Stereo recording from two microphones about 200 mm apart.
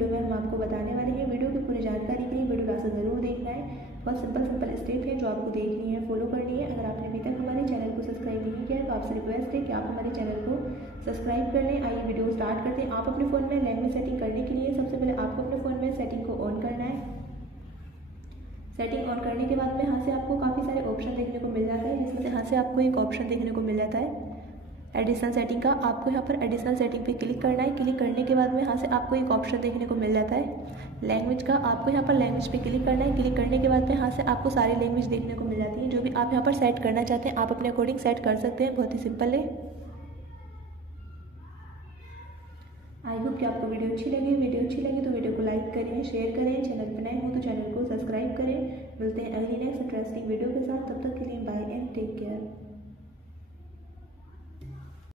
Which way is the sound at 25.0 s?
60° right (ahead or behind).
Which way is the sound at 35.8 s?
60° right (ahead or behind).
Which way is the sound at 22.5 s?
55° right (ahead or behind).